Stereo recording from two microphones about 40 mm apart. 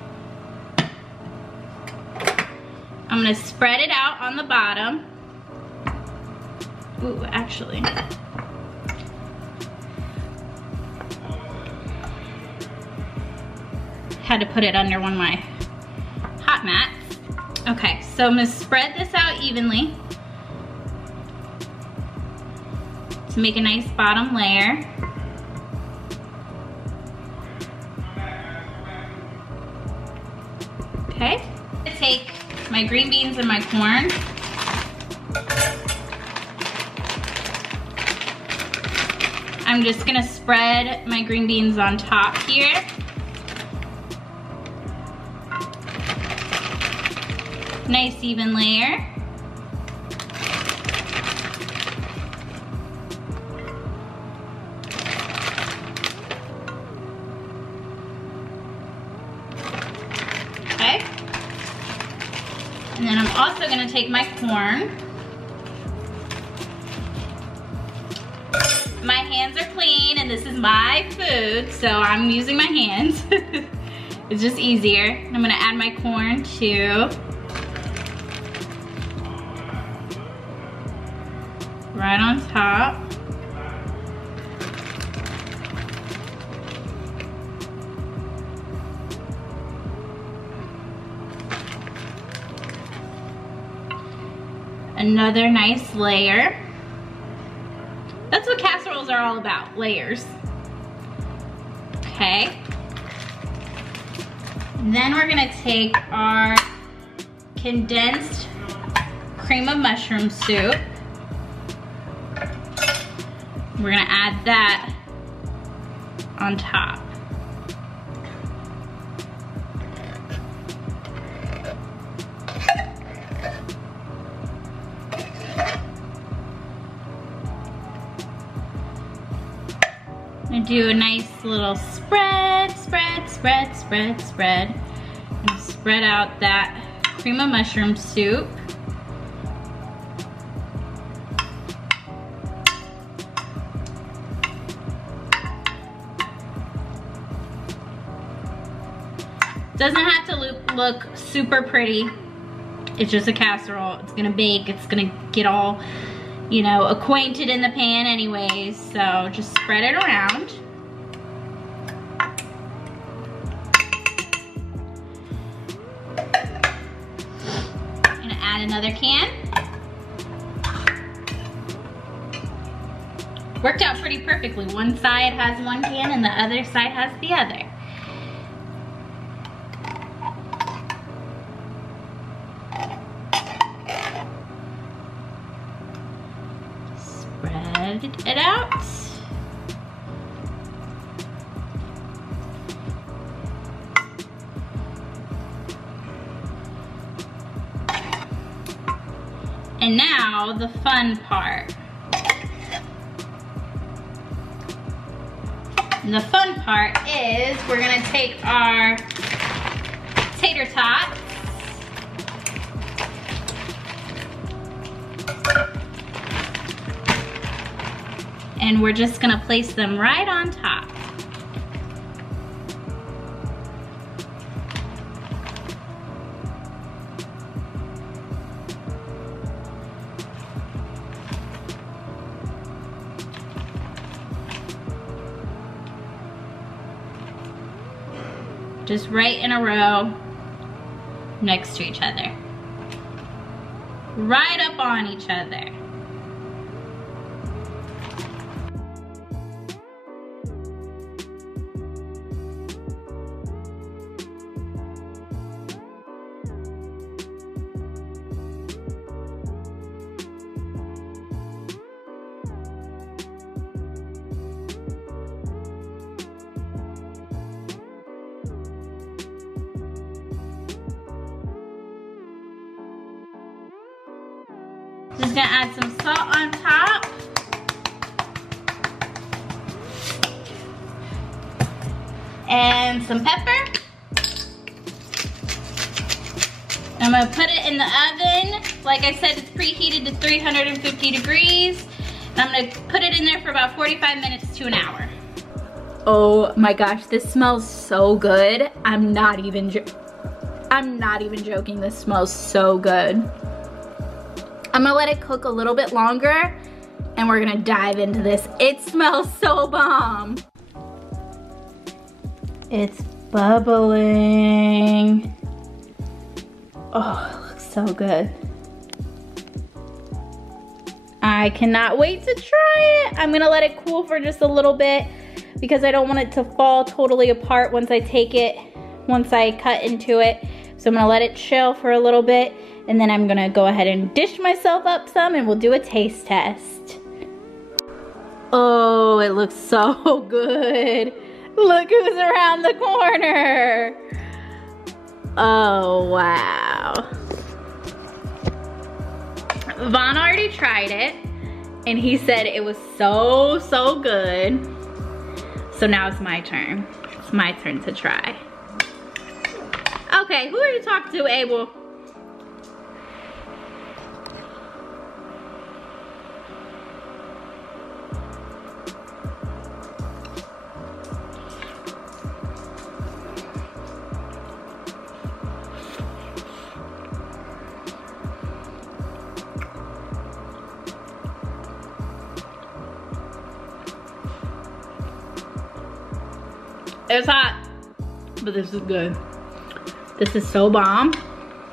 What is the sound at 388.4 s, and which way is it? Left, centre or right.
Speech, centre.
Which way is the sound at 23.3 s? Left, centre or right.
Centre.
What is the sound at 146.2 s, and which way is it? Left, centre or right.
Music, centre.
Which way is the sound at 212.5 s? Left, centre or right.
Centre.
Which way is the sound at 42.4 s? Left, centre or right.
Centre.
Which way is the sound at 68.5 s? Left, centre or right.
Centre.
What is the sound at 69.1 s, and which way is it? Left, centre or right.
Music, centre.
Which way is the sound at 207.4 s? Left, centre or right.
Centre.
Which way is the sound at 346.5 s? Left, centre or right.
Centre.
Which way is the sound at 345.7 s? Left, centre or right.
Centre.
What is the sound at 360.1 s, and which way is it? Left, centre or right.
A woman's voice, centre.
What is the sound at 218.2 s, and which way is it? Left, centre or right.
A woman's voice, centre.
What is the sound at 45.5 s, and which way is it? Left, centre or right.
Music, centre.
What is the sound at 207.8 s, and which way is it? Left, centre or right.
A woman's voice, centre.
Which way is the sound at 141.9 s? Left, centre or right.
Centre.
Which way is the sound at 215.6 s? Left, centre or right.
Centre.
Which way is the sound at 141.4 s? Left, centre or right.
Centre.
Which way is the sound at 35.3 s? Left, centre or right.
Centre.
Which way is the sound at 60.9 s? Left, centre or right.
Centre.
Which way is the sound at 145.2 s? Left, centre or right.
Centre.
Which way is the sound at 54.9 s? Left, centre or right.
Centre.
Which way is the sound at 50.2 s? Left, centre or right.
Centre.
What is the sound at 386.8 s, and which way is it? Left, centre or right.
Music, centre.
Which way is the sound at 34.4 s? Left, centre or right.
Centre.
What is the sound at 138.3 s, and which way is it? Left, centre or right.
Music, centre.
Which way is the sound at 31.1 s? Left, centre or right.
Centre.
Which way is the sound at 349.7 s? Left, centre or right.
Centre.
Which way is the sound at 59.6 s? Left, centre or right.
Centre.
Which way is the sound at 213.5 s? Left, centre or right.
Centre.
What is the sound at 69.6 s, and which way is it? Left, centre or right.
A woman's voice, centre.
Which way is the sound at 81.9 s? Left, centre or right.
Centre.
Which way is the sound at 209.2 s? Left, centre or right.
Centre.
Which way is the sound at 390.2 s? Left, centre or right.
Centre.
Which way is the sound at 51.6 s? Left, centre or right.
Centre.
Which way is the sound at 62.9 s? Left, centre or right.
Centre.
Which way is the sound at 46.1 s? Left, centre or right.
Centre.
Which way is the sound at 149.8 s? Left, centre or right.
Centre.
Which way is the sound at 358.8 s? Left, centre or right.
Centre.